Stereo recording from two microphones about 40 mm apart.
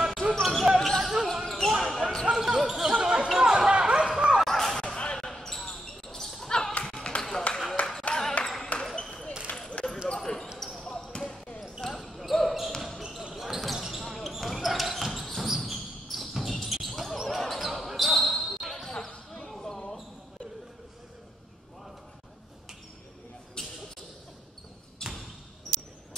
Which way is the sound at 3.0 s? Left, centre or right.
Right.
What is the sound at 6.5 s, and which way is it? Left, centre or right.
Basketball bounce, centre.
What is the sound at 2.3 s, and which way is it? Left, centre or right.
Basketball bounce, centre.